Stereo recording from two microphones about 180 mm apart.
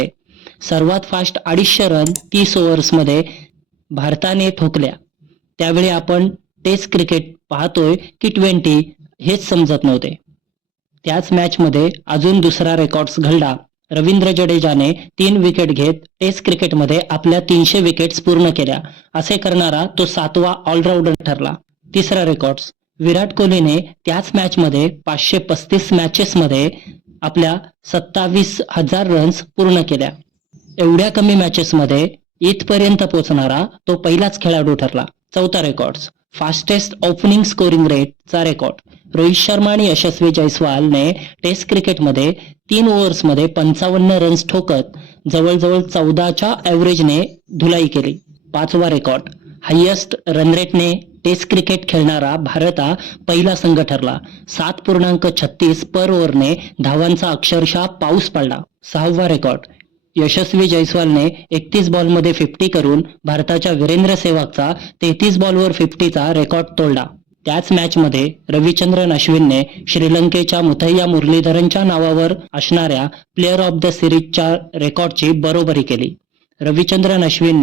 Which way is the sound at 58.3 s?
50° right (ahead or behind).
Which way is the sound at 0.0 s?
45° right (ahead or behind).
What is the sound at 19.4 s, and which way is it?
Speech, 45° right (ahead or behind).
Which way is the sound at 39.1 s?
40° right (ahead or behind).